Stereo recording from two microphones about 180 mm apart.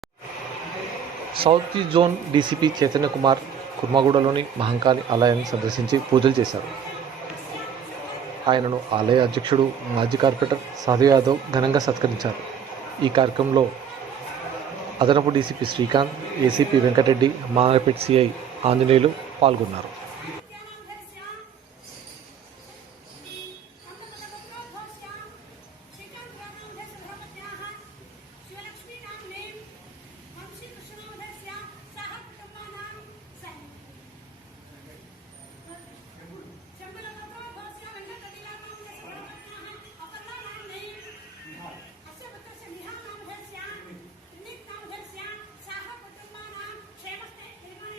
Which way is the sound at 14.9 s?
25° right (ahead or behind).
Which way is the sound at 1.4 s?
30° right (ahead or behind).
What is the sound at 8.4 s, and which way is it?
Speech, 25° right (ahead or behind).